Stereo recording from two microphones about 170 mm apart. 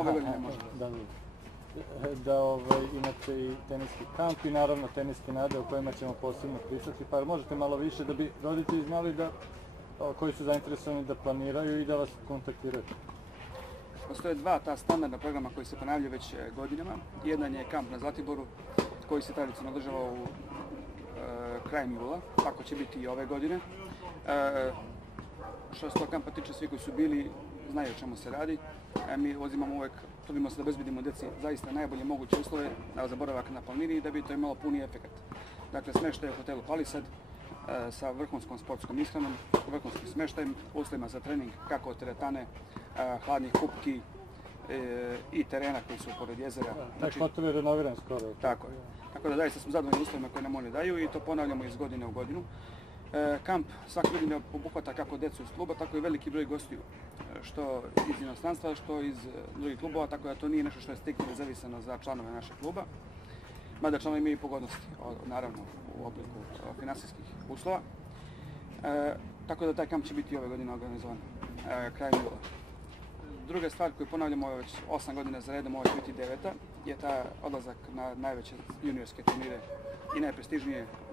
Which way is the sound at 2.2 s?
25° right (ahead or behind).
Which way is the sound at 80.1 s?
Centre (ahead or behind).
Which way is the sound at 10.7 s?
20° right (ahead or behind).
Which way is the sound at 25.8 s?
Centre (ahead or behind).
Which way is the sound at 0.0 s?
Centre (ahead or behind).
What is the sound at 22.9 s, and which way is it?
Speech, centre (ahead or behind).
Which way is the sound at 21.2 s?
Centre (ahead or behind).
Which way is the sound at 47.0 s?
25° right (ahead or behind).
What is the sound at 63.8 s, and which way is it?
Speech, centre (ahead or behind).